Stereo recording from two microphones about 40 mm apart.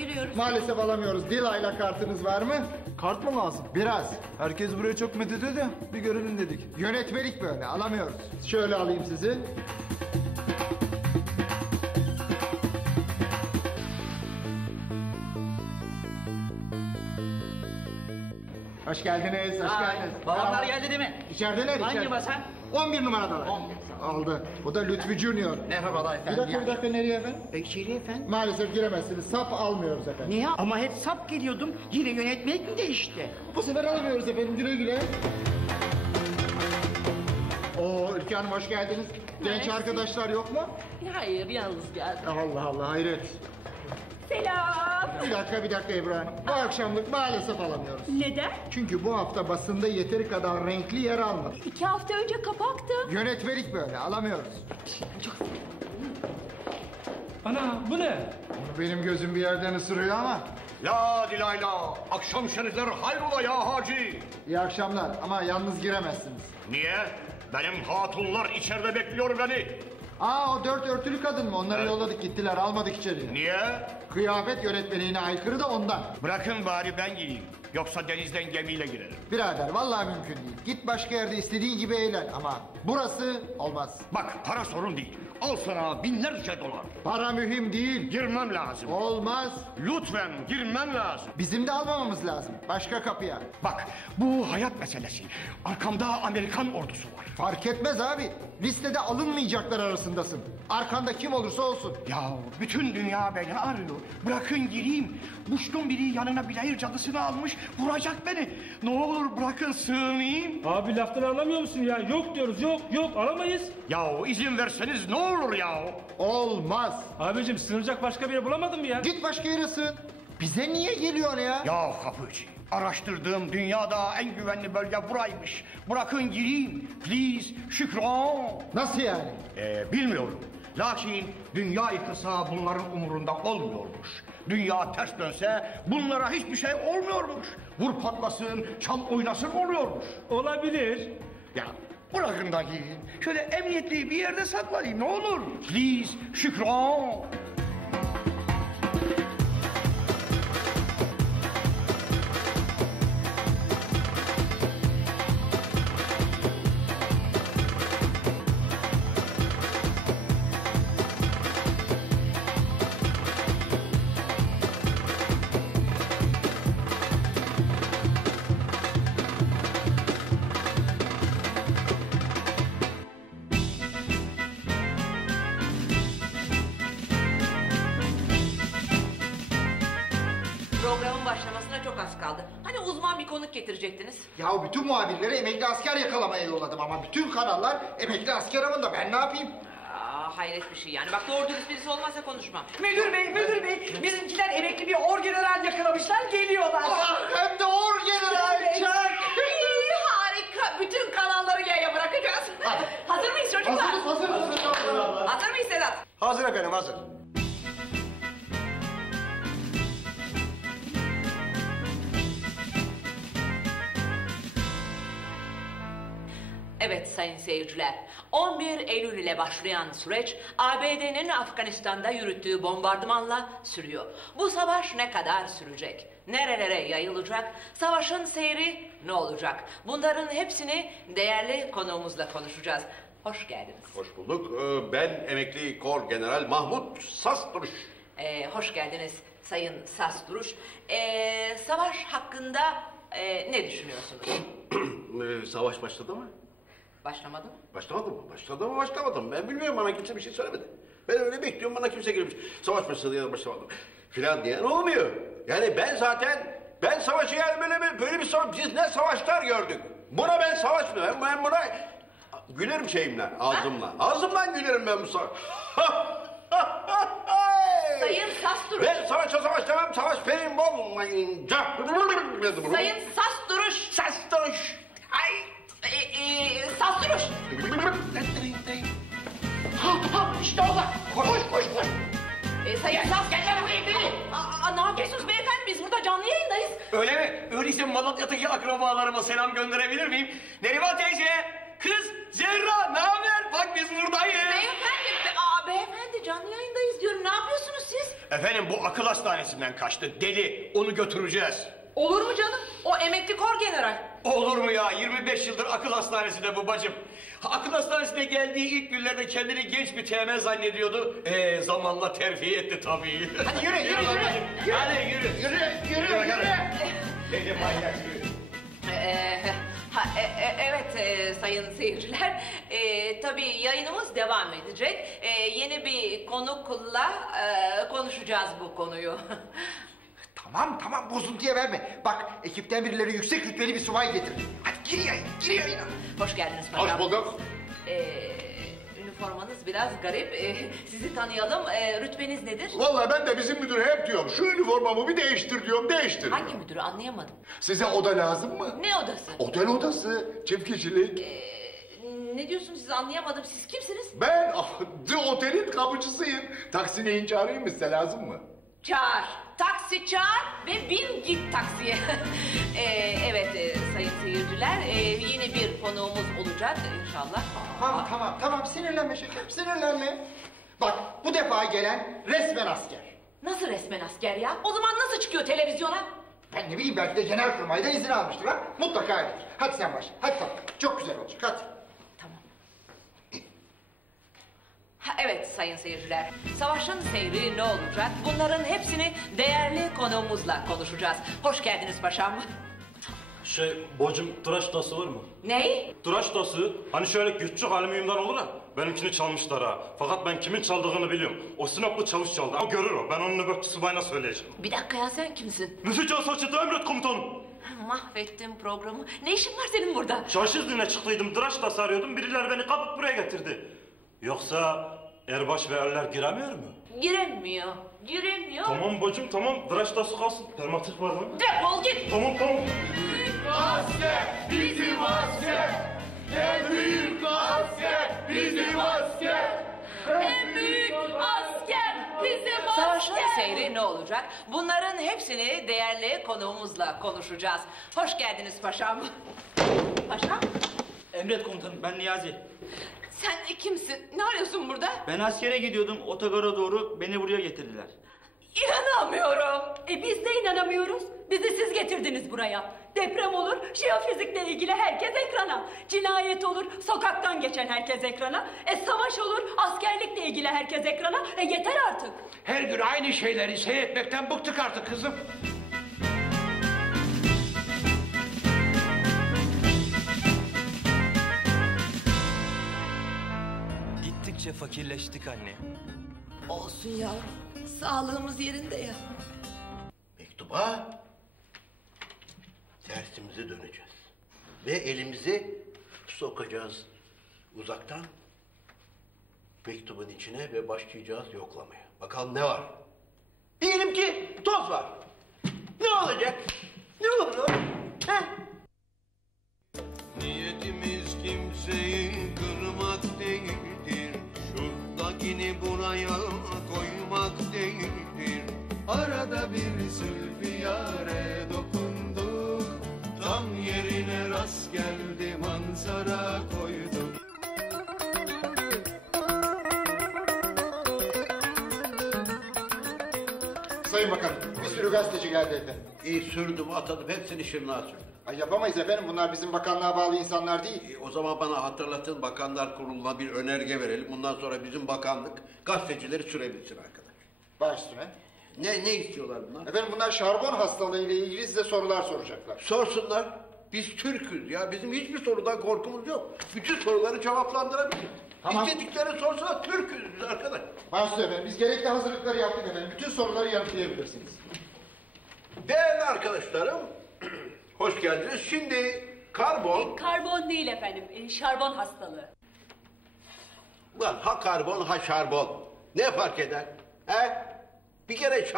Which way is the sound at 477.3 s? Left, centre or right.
Right.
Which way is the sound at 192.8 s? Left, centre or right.
Right.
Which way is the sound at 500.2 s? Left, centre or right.
Right.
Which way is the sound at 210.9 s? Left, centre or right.
Right.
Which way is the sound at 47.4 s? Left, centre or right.
Right.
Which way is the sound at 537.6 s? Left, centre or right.
Right.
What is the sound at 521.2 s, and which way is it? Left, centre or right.
Music, right.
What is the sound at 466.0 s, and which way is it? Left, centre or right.
Music, right.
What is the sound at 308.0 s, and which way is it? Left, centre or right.
A man's voice, right.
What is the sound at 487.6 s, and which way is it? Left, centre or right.
Speech, right.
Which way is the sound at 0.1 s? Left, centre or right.
Right.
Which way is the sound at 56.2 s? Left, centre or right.
Right.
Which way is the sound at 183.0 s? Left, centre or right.
Right.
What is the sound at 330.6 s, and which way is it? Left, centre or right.
A man's voice, right.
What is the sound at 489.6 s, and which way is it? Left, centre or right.
A man's voice, right.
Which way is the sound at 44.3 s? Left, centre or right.
Right.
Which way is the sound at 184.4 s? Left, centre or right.
Right.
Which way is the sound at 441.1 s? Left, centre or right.
Right.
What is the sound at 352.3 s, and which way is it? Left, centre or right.
A woman's voice, right.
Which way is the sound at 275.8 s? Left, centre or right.
Right.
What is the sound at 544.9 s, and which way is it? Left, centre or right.
A man's voice, right.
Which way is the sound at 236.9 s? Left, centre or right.
Right.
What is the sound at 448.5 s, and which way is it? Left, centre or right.
A woman's voice, right.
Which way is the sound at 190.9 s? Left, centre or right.
Right.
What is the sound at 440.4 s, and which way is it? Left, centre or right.
Dog, right.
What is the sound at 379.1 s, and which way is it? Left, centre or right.
A woman's voice, right.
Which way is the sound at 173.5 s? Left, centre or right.
Right.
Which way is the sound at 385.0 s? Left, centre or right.
Right.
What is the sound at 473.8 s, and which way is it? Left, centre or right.
Speech, right.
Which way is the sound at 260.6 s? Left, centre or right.
Right.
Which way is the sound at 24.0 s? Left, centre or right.
Right.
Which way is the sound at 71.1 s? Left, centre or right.
Right.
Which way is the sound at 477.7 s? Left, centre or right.
Right.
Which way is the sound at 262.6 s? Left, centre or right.
Right.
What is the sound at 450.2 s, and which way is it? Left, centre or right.
A woman's voice, right.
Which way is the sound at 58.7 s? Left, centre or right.
Right.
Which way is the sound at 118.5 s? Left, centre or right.
Right.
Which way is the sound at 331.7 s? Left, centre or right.
Right.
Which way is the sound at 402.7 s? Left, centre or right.
Right.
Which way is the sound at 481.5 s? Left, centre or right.
Right.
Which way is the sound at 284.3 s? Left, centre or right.
Right.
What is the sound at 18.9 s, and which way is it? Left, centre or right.
A man's voice, right.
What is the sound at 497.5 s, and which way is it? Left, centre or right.
Thump, right.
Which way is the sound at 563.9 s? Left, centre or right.
Right.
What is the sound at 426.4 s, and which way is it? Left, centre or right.
Crowd, right.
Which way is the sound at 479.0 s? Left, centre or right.
Right.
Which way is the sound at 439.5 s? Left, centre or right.
Centre.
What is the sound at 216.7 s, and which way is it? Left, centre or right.
A woman's voice, right.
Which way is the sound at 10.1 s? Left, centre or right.
Right.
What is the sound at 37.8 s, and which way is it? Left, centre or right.
A man's voice, right.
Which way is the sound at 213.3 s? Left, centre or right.
Right.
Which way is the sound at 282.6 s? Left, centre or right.
Right.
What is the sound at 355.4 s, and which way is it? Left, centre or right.
A woman's voice, right.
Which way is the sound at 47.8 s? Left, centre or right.
Right.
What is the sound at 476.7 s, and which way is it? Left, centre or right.
Speech, right.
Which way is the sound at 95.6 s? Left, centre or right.
Right.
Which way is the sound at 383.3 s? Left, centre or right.
Right.